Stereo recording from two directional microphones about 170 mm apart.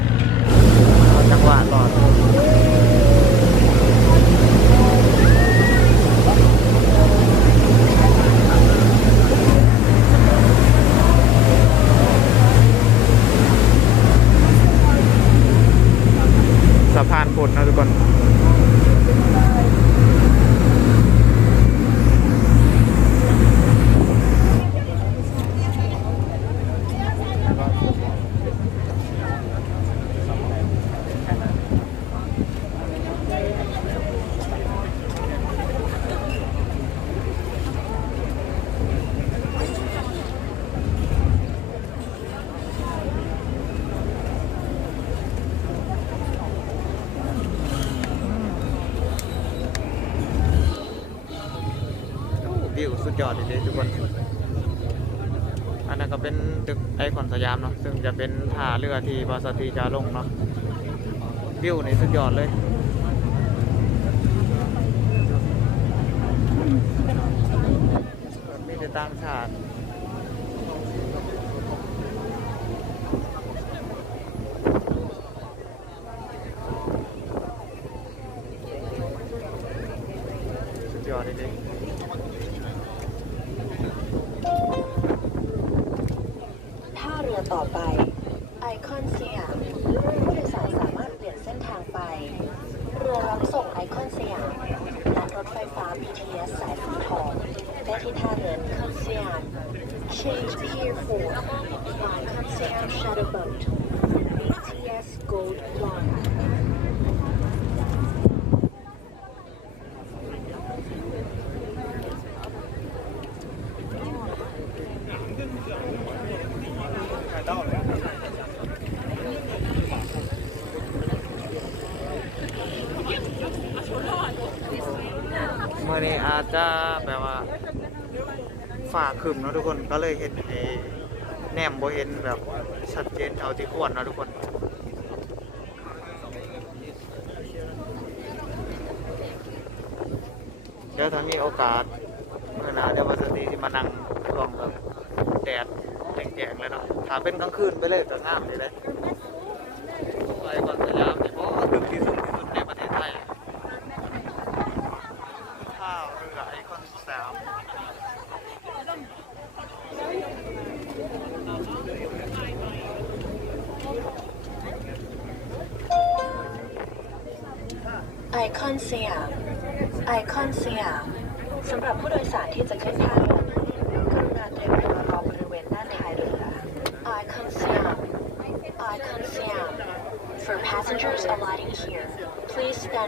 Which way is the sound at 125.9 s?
15° right (ahead or behind).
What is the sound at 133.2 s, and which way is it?
Speech, 5° right (ahead or behind).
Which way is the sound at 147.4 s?
20° right (ahead or behind).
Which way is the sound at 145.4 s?
5° right (ahead or behind).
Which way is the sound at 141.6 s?
20° right (ahead or behind).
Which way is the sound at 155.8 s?
Centre (ahead or behind).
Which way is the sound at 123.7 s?
35° left (ahead or behind).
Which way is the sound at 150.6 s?
Centre (ahead or behind).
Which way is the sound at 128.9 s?
10° right (ahead or behind).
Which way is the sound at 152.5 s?
5° right (ahead or behind).